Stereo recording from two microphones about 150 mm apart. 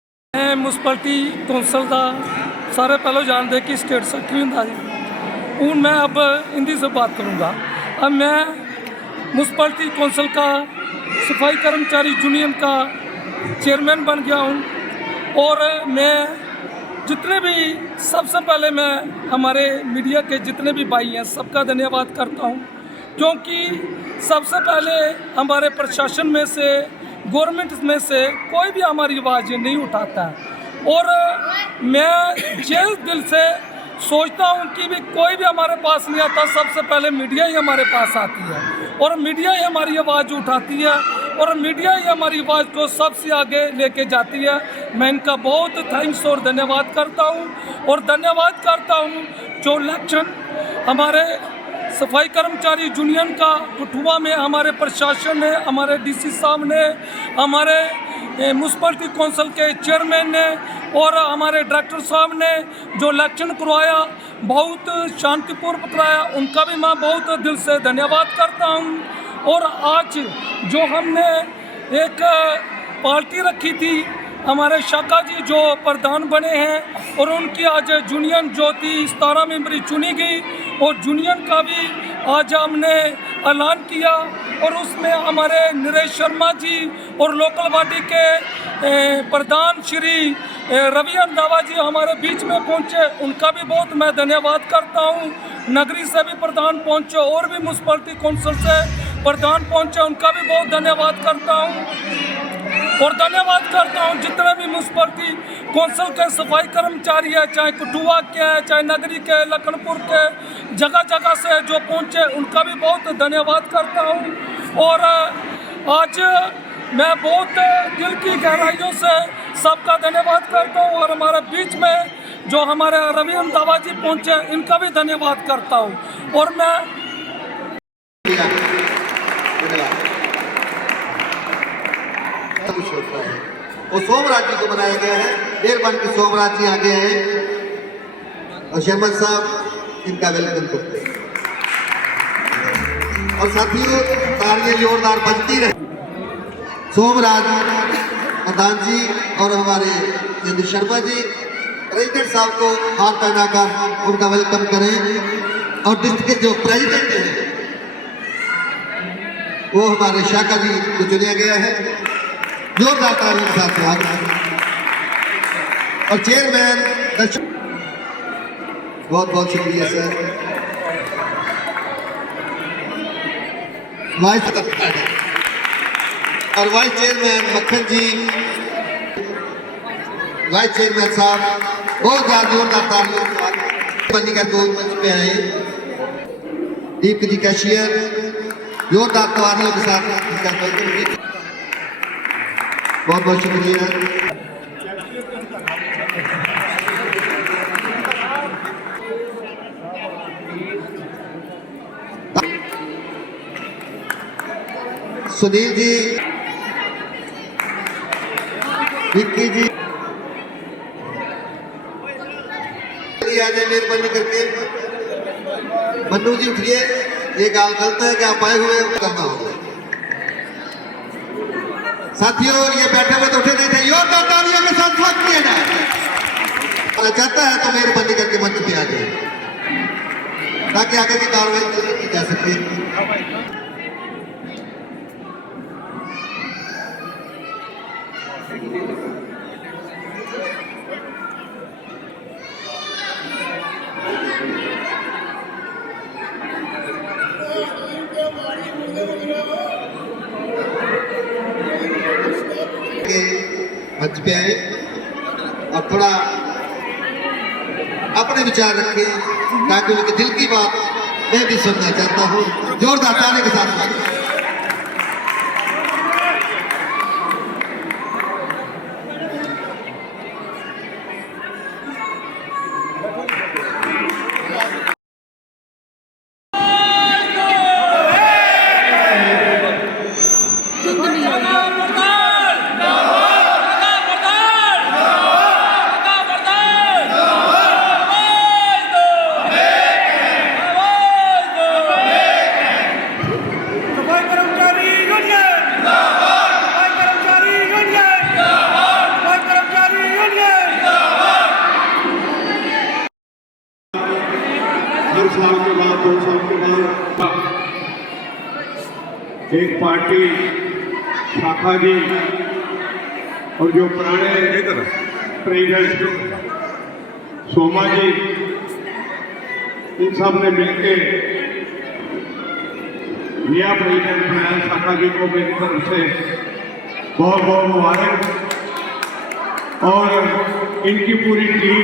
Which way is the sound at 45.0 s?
35° right (ahead or behind).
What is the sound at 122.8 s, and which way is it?
A man's voice, 45° right (ahead or behind).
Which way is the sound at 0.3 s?
40° right (ahead or behind).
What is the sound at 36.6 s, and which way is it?
A man's voice, 35° right (ahead or behind).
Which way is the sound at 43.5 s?
35° right (ahead or behind).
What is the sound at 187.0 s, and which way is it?
A man's voice, 25° right (ahead or behind).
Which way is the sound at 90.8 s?
5° left (ahead or behind).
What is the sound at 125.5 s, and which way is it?
A man's voice, 10° right (ahead or behind).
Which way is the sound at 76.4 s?
35° right (ahead or behind).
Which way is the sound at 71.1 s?
35° right (ahead or behind).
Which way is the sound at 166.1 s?
30° right (ahead or behind).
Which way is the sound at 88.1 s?
35° right (ahead or behind).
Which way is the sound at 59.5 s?
40° right (ahead or behind).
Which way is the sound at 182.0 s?
35° right (ahead or behind).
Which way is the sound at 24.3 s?
35° right (ahead or behind).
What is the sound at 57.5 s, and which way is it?
A man's voice, 40° right (ahead or behind).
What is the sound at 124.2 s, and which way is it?
A man's voice, 45° right (ahead or behind).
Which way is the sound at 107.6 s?
35° right (ahead or behind).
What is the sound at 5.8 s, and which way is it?
A man's voice, 40° right (ahead or behind).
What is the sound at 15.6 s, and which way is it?
A man's voice, 40° right (ahead or behind).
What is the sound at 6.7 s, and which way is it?
Speech, 5° right (ahead or behind).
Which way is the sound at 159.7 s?
25° right (ahead or behind).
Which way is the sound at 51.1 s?
40° right (ahead or behind).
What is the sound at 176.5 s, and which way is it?
A man's voice, 45° right (ahead or behind).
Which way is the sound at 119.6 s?
5° left (ahead or behind).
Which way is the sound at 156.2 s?
25° right (ahead or behind).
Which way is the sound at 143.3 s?
20° right (ahead or behind).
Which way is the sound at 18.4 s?
40° right (ahead or behind).